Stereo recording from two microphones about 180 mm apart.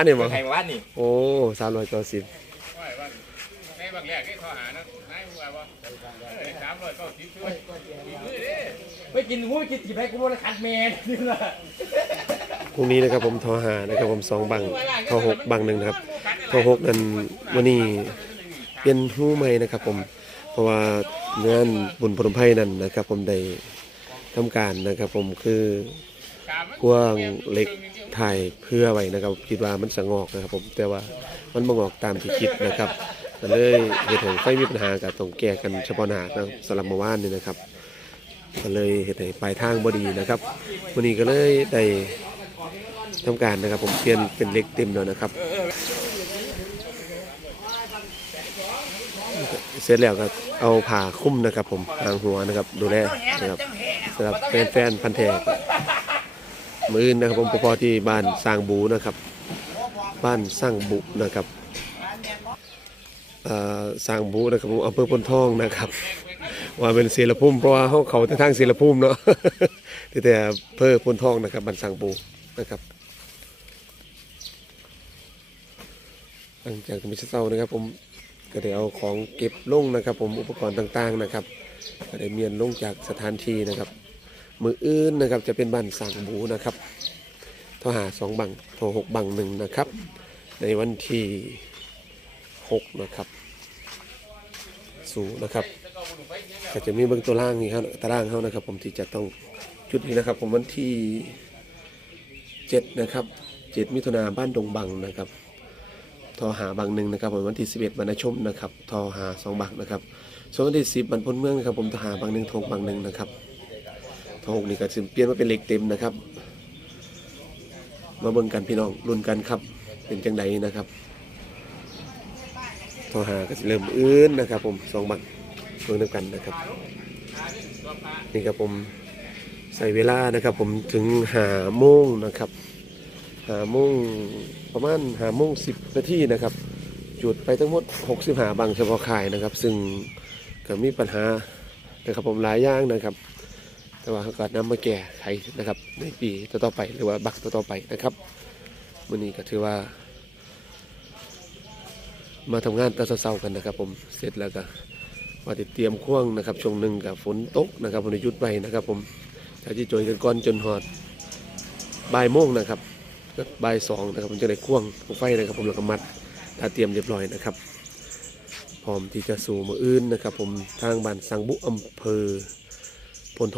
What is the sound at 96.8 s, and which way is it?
Speech, centre (ahead or behind).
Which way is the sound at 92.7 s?
5° right (ahead or behind).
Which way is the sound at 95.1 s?
Centre (ahead or behind).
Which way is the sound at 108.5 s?
5° right (ahead or behind).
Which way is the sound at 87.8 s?
Centre (ahead or behind).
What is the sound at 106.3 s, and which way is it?
Speech, 5° right (ahead or behind).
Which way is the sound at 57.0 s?
5° right (ahead or behind).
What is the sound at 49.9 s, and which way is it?
Speech, centre (ahead or behind).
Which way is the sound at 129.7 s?
10° right (ahead or behind).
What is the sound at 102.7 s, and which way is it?
Speech, 5° right (ahead or behind).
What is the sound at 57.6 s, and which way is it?
Speech, 5° right (ahead or behind).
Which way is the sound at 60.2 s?
5° right (ahead or behind).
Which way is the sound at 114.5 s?
5° right (ahead or behind).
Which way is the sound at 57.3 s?
20° left (ahead or behind).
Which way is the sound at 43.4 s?
5° right (ahead or behind).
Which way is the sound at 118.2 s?
10° right (ahead or behind).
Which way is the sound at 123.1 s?
15° right (ahead or behind).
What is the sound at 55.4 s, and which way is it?
Chuckle, 15° left (ahead or behind).